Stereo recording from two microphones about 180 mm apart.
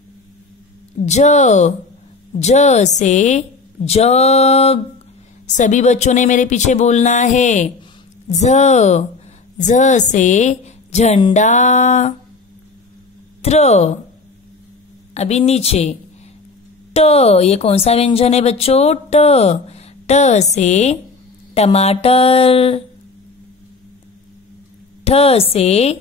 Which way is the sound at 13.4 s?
35° left (ahead or behind).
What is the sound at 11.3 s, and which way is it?
Speech, 45° left (ahead or behind).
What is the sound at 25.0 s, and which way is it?
Speech, 35° left (ahead or behind).